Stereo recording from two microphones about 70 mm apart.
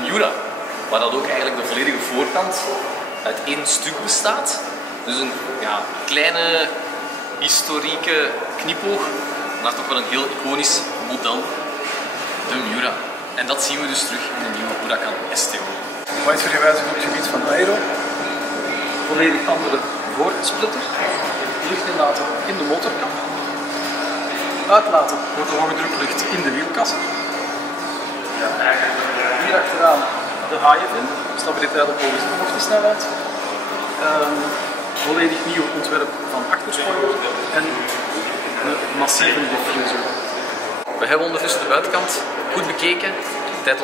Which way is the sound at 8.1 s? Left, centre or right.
Centre.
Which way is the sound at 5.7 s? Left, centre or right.
Centre.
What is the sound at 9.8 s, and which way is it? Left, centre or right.
A man's voice, centre.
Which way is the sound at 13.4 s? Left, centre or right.
Centre.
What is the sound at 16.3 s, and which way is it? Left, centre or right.
A man's voice, centre.